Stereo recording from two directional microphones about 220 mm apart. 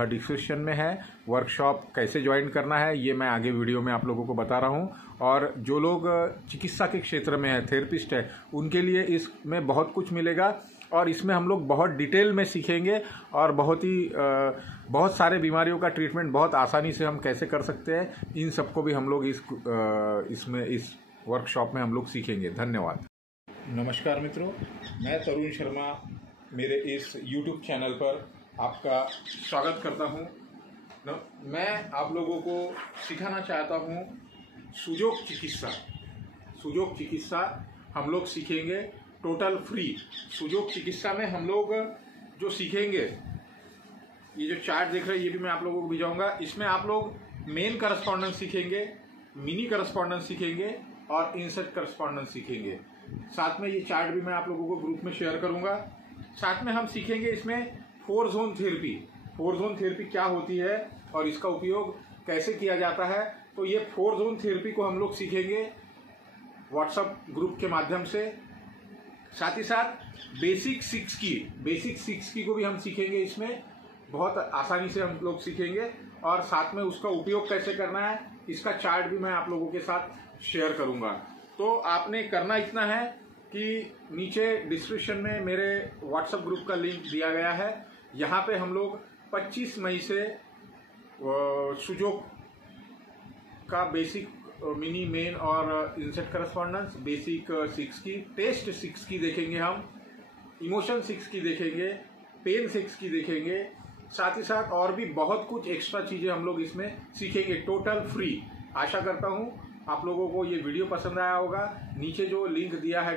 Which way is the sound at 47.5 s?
5° left (ahead or behind).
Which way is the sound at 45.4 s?
10° left (ahead or behind).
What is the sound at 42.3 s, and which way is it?
A man's voice, 10° left (ahead or behind).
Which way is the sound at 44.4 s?
5° left (ahead or behind).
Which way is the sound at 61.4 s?
10° left (ahead or behind).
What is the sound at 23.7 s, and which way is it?
Speech, 35° left (ahead or behind).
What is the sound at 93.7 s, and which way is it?
A man's voice, 10° left (ahead or behind).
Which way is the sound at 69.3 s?
5° left (ahead or behind).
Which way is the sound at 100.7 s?
10° left (ahead or behind).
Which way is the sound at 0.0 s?
10° left (ahead or behind).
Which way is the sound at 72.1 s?
10° left (ahead or behind).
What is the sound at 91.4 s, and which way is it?
A man's voice, 10° left (ahead or behind).